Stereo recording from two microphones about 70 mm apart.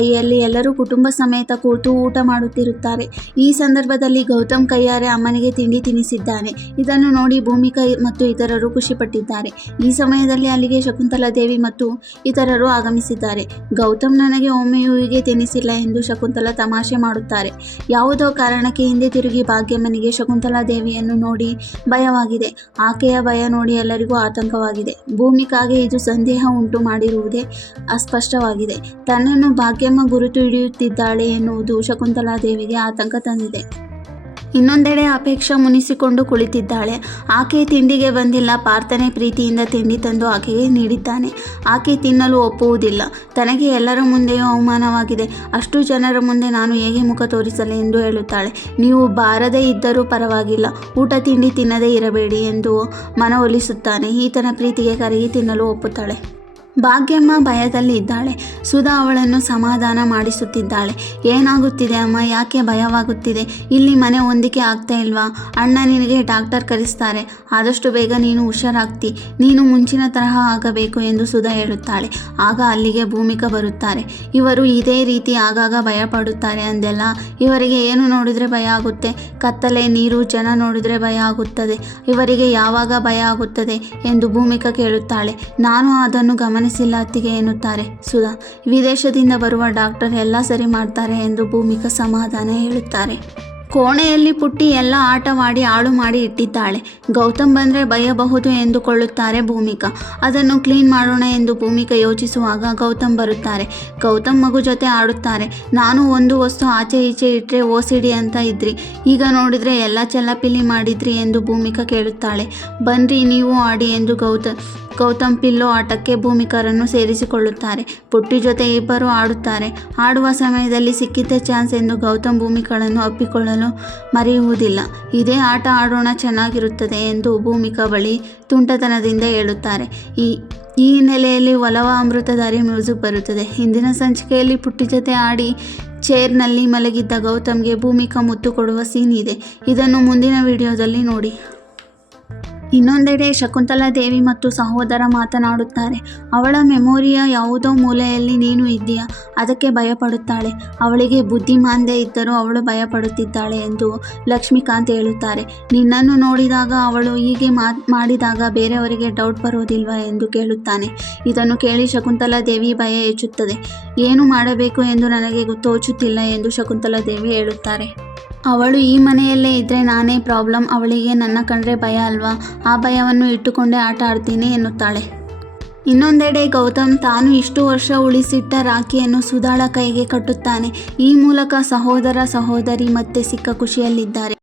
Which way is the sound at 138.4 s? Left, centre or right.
Right.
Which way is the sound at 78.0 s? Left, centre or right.
Right.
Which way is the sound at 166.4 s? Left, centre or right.
Right.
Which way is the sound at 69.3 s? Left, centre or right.
Right.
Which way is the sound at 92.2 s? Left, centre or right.
Right.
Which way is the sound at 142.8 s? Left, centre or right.
Right.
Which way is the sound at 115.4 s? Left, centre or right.
Right.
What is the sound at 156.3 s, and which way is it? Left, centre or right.
Speech, right.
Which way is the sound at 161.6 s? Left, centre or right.
Right.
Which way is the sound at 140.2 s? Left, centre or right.
Right.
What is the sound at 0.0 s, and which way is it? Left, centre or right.
Speech, right.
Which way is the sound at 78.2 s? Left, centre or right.
Right.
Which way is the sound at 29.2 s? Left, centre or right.
Right.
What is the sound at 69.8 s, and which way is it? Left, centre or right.
A woman's voice, right.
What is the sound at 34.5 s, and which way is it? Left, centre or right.
A woman's voice, right.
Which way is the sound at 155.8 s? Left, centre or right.
Right.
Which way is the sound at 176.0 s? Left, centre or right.
Right.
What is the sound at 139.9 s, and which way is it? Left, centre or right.
A woman's voice, right.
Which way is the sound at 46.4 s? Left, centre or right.
Right.